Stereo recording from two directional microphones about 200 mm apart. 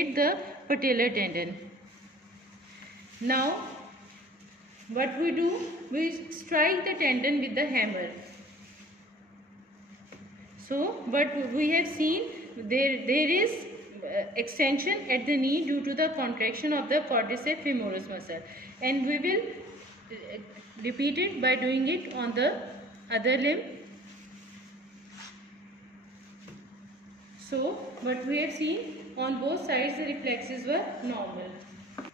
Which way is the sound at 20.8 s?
55° right (ahead or behind).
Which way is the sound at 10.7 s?
45° right (ahead or behind).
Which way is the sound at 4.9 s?
45° right (ahead or behind).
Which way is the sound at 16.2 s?
45° right (ahead or behind).